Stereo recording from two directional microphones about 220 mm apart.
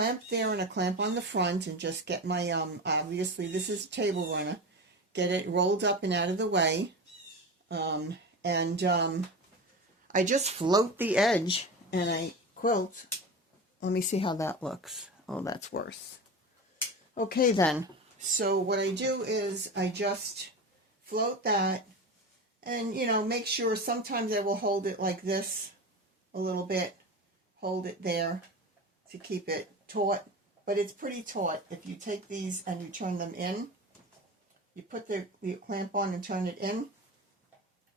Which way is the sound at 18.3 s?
45° right (ahead or behind).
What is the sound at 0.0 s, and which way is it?
Speech, 50° right (ahead or behind).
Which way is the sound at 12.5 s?
40° left (ahead or behind).